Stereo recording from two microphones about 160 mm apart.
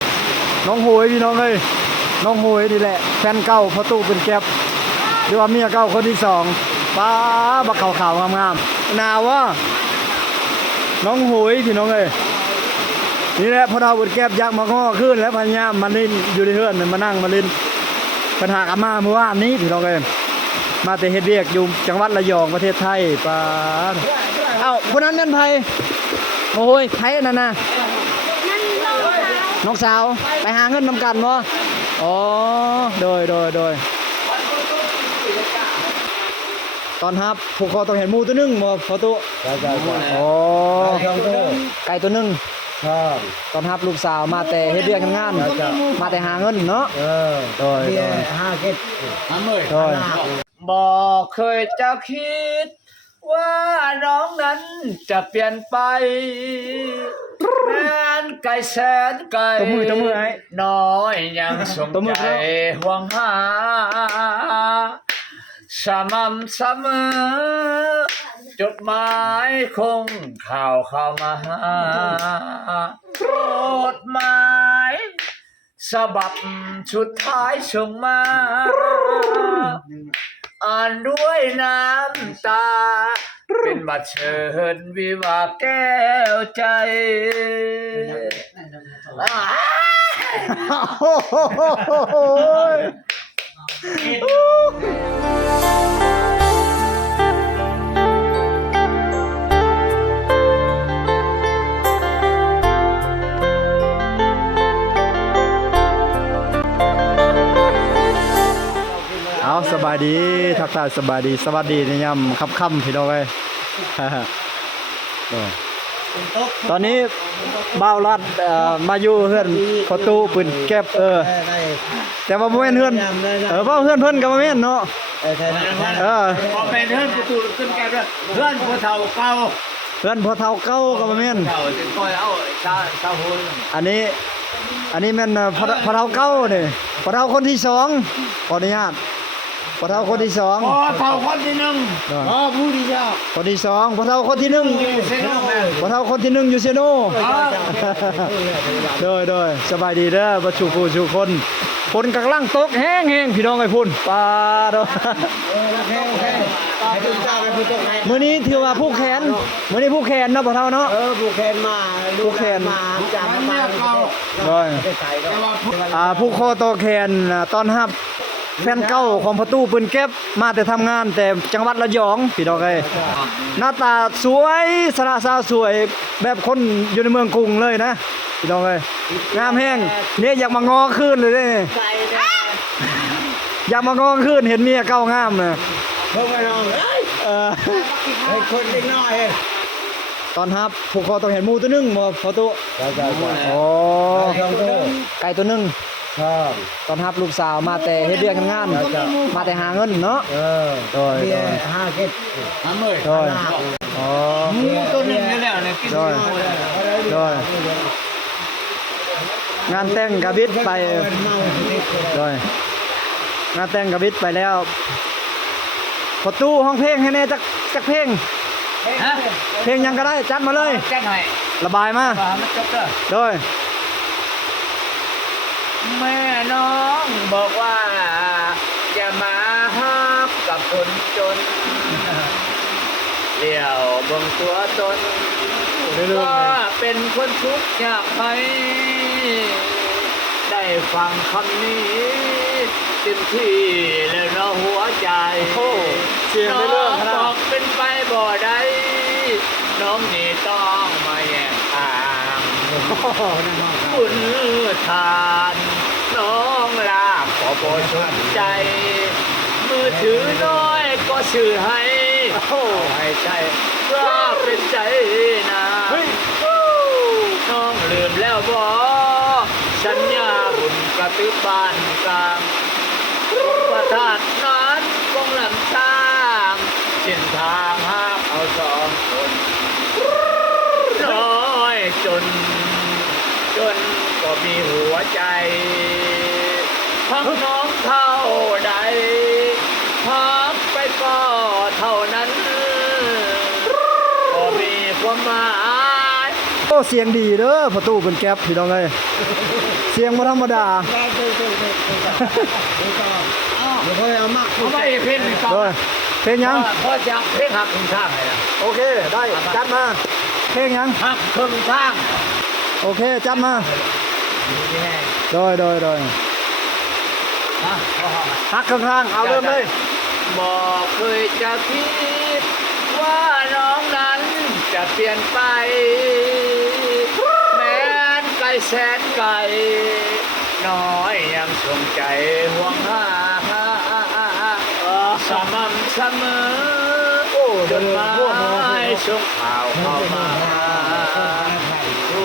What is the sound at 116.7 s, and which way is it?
Speech, 10° right (ahead or behind).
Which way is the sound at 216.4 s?
10° left (ahead or behind).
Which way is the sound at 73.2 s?
10° left (ahead or behind).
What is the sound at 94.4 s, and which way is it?
Music, 15° left (ahead or behind).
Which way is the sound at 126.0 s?
Centre (ahead or behind).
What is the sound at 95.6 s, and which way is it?
Music, centre (ahead or behind).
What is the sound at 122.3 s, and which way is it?
A man's voice, 5° right (ahead or behind).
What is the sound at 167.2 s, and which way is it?
Speech, 5° left (ahead or behind).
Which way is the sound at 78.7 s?
15° left (ahead or behind).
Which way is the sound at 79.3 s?
5° left (ahead or behind).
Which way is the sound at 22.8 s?
5° left (ahead or behind).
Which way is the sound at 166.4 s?
Centre (ahead or behind).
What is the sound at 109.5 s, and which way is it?
Speech, 10° right (ahead or behind).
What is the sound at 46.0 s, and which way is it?
Speech, 20° left (ahead or behind).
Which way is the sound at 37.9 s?
50° left (ahead or behind).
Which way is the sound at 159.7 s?
15° left (ahead or behind).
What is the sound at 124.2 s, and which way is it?
Speech, centre (ahead or behind).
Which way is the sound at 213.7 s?
15° left (ahead or behind).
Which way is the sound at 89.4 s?
Centre (ahead or behind).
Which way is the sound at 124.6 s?
15° left (ahead or behind).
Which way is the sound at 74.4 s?
5° left (ahead or behind).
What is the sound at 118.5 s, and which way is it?
Speech, centre (ahead or behind).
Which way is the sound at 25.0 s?
20° left (ahead or behind).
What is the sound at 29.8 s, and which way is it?
Speech, 30° left (ahead or behind).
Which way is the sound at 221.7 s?
Centre (ahead or behind).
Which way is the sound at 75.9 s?
15° left (ahead or behind).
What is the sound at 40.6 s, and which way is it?
Speech, 15° left (ahead or behind).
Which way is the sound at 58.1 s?
5° right (ahead or behind).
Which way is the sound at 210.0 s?
15° left (ahead or behind).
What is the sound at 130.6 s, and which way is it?
Speech, 30° left (ahead or behind).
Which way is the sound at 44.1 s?
20° left (ahead or behind).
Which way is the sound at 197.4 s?
20° left (ahead or behind).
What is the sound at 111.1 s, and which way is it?
Speech, 5° right (ahead or behind).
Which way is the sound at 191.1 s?
40° left (ahead or behind).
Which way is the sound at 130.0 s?
15° left (ahead or behind).